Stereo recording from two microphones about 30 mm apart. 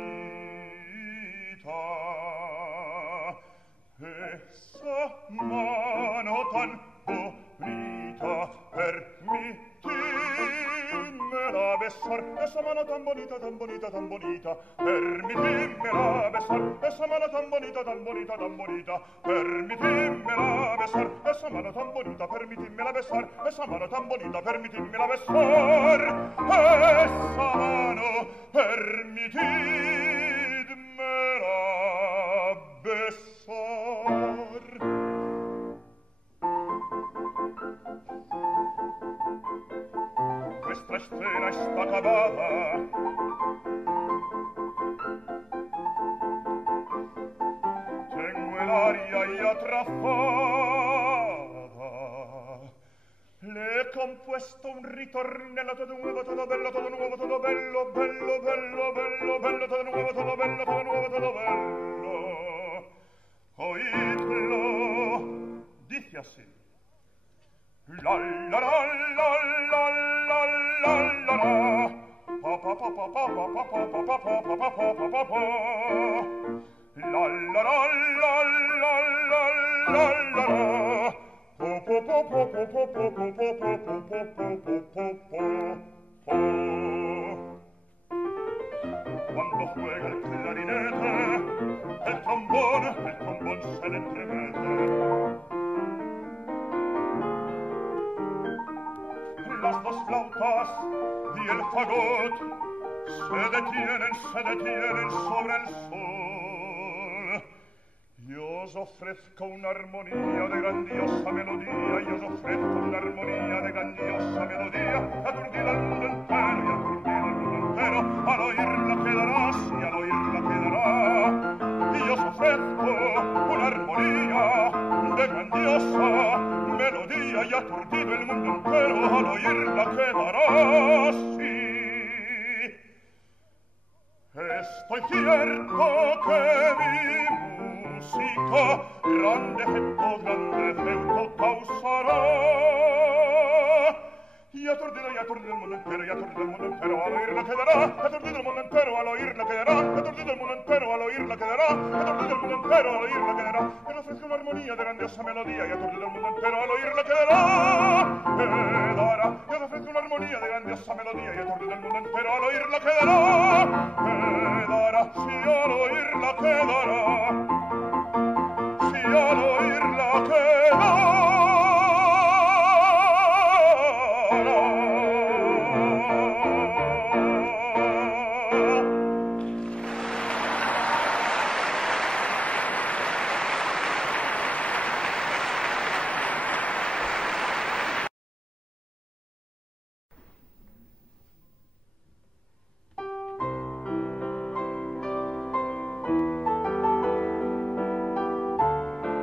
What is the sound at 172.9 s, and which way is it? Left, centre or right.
Music, left.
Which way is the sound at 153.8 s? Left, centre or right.
Left.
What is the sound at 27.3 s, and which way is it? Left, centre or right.
Music, left.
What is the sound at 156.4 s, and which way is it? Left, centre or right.
Music, left.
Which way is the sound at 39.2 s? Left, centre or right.
Left.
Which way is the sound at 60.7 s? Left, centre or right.
Left.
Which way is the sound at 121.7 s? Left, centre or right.
Left.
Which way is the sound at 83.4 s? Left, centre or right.
Left.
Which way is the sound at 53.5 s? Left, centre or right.
Left.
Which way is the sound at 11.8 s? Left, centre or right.
Left.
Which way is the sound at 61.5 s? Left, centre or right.
Left.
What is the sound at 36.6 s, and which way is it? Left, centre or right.
Music, left.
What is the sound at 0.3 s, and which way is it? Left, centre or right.
Music, left.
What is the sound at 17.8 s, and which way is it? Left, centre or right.
Speech, left.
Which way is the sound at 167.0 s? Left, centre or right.
Left.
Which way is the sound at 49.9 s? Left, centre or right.
Left.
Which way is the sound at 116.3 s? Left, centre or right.
Left.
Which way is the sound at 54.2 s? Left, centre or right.
Left.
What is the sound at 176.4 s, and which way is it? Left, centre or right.
Music, left.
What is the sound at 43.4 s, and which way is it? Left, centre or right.
Music, left.